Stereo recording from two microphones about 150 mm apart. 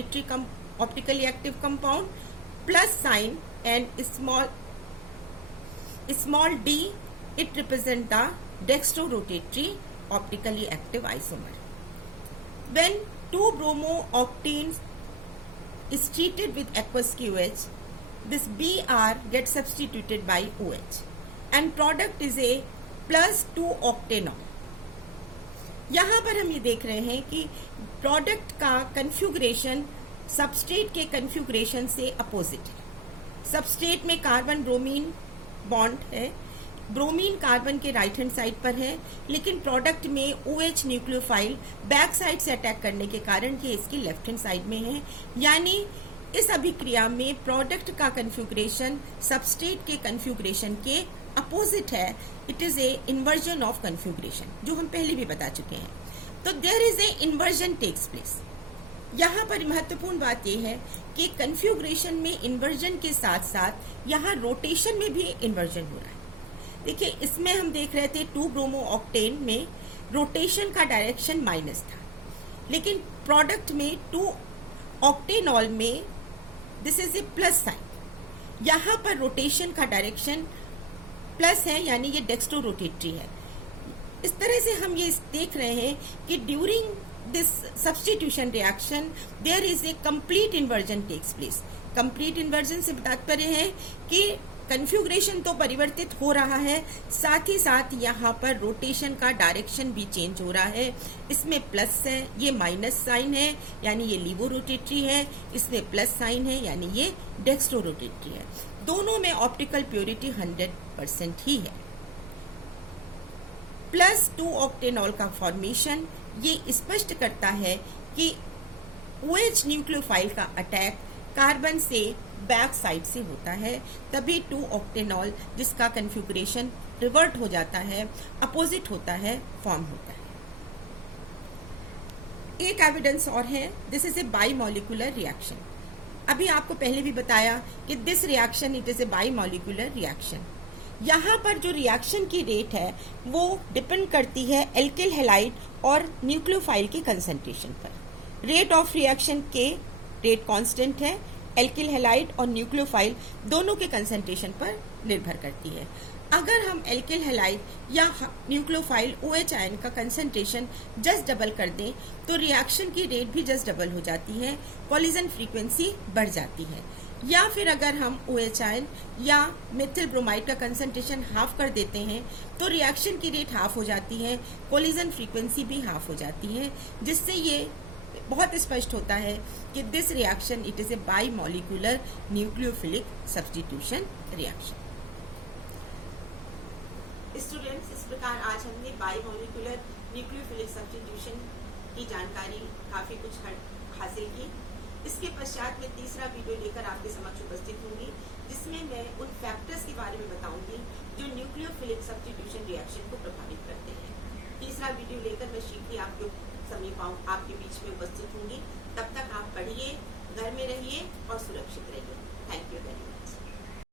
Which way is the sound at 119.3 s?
65° right (ahead or behind).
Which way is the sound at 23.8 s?
70° right (ahead or behind).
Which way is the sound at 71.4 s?
65° right (ahead or behind).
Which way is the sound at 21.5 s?
70° right (ahead or behind).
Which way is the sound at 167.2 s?
75° right (ahead or behind).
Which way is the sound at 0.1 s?
65° right (ahead or behind).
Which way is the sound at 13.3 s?
65° right (ahead or behind).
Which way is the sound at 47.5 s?
65° right (ahead or behind).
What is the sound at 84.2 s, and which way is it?
A woman's voice, 65° right (ahead or behind).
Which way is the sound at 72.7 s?
70° right (ahead or behind).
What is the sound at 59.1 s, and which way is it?
A woman's voice, 80° right.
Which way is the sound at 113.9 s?
70° right (ahead or behind).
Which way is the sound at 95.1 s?
70° right (ahead or behind).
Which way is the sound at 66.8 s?
65° right (ahead or behind).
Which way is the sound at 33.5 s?
65° right (ahead or behind).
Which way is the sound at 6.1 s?
70° right (ahead or behind).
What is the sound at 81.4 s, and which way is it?
A woman's voice, 65° right (ahead or behind).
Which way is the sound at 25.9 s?
75° right (ahead or behind).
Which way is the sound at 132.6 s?
85° right.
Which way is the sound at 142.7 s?
45° right (ahead or behind).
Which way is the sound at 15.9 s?
65° right (ahead or behind).